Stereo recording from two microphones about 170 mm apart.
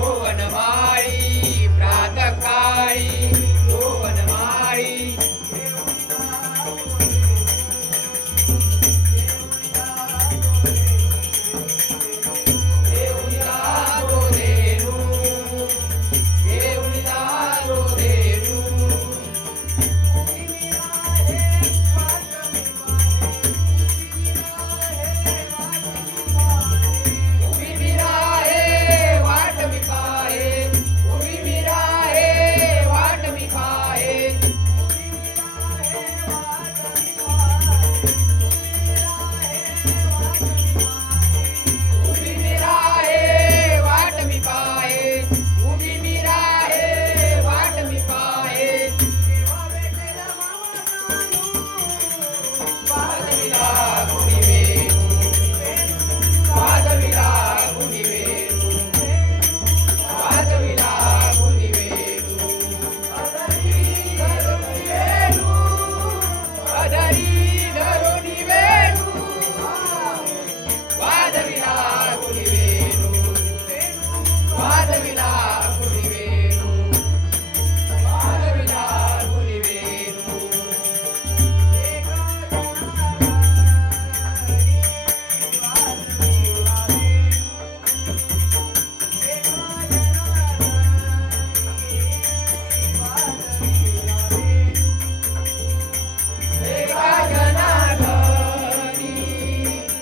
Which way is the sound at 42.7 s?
60° right (ahead or behind).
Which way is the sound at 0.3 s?
70° right (ahead or behind).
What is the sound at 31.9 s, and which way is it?
Music, 60° right (ahead or behind).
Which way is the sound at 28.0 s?
60° right (ahead or behind).